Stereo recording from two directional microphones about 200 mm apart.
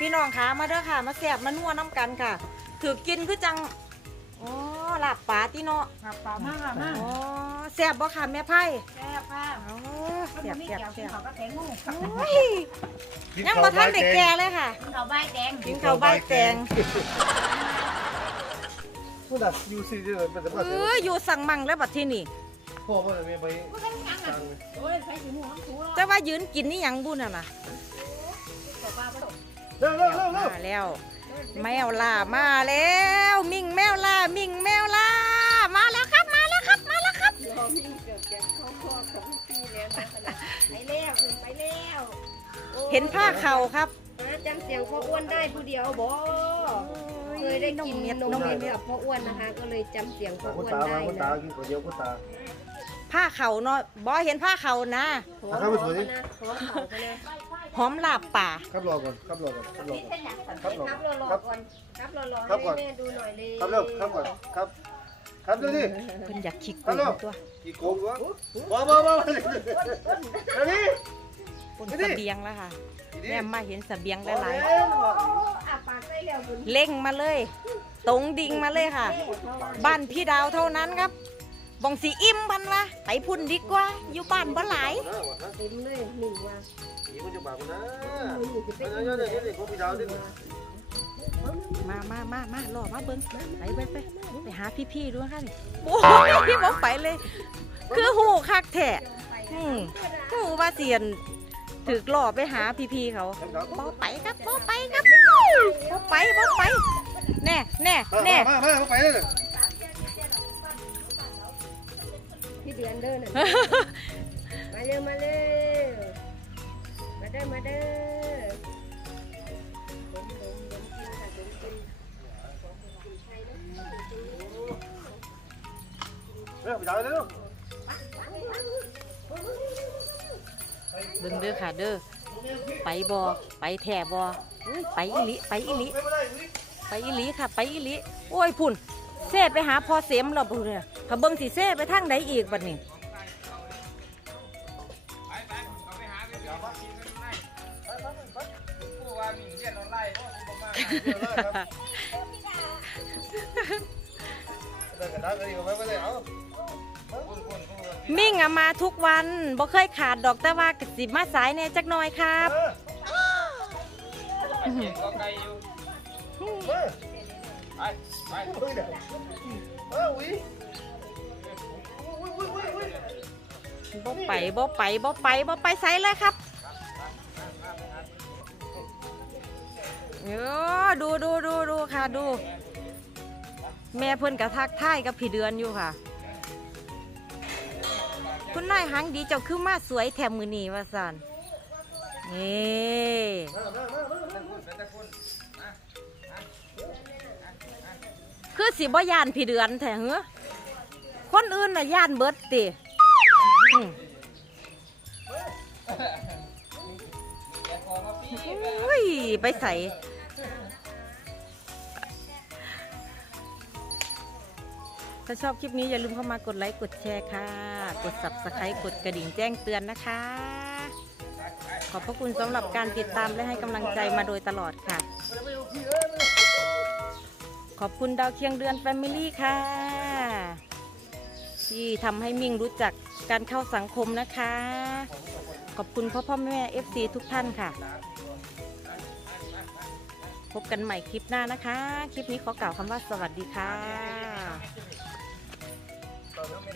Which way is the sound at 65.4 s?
10° right (ahead or behind).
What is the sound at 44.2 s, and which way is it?
Music, 35° left (ahead or behind).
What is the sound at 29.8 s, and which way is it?
A woman's voice, 10° right (ahead or behind).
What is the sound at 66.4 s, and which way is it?
Speech, centre (ahead or behind).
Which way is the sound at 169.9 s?
15° left (ahead or behind).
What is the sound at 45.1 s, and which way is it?
Speech, 40° left (ahead or behind).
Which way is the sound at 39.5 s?
Centre (ahead or behind).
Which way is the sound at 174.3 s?
Centre (ahead or behind).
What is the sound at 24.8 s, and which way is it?
Speech, 25° right (ahead or behind).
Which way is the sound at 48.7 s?
45° left (ahead or behind).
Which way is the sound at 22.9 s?
55° right (ahead or behind).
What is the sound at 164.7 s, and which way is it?
Speech, centre (ahead or behind).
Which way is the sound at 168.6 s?
15° left (ahead or behind).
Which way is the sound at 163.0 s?
Centre (ahead or behind).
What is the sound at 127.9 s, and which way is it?
Music, 50° left (ahead or behind).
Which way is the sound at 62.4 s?
15° right (ahead or behind).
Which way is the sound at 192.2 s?
10° right (ahead or behind).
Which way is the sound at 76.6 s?
Centre (ahead or behind).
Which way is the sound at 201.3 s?
10° right (ahead or behind).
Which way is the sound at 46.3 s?
35° left (ahead or behind).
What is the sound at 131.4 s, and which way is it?
Speech, centre (ahead or behind).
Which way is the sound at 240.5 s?
5° right (ahead or behind).